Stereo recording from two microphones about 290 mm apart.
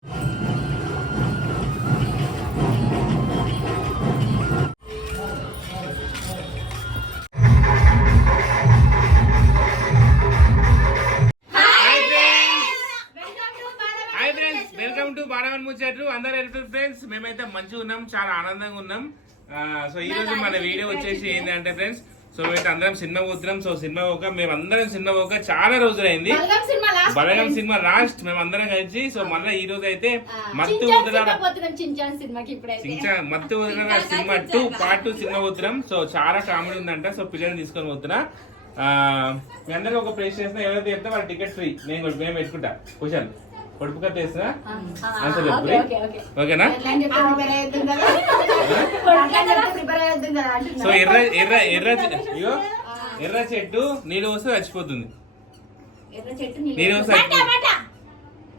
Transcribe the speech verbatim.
Welcome to బాడవన్ ముచ్చట్లు. అందరూ ఎట్లా ఫ్రెండ్స్? మేమైతే మంచిగా ఉన్నాం, చాలా ఆనందంగా ఉన్నాం. సో ఈ రోజు మన వీడియో వచ్చేసి ఏంటంటే ఫ్రెండ్స్, సో మేము అందరం సినిమా పోతున్నాం. సో సినిమా పోక మేము అందరం సినిమా పోక చాలా రోజులైంది. బలగం సినిమా లాస్ట్ మేము అందరం కలిసి. సో మళ్ళీ ఈ రోజు అయితే మత్తు మత్తు వదిలిన cinema two part two cinema పోతున్నాం. సో చాలా కామెడీ ఉందంట. సో పిల్లల్ని తీసుకొని పోతున్నా. మీ అందరూ ఒక ప్లేస్ చేసిన ఎవరైతే చెప్తే వాళ్ళ టికెట్ ఫ్రీ. నేను మేము పెట్టుకుంటా. క్వశ్చన్ పొడుపుగా తెస్తున్నా ఆన్సర్ చెప్పు. ఓకేనా? సో ఎర్ర ఎర్ర ఎర్ర అయ్యో ఎర్ర చెట్టు నీళ్ళు వస్తే చచ్చిపోతుంది. నీళ్ళు వస్తే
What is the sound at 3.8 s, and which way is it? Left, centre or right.
Music, right.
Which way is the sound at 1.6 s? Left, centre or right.
Right.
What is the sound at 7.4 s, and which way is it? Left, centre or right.
Music, right.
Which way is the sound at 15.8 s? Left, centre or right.
Centre.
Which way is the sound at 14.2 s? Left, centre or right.
Centre.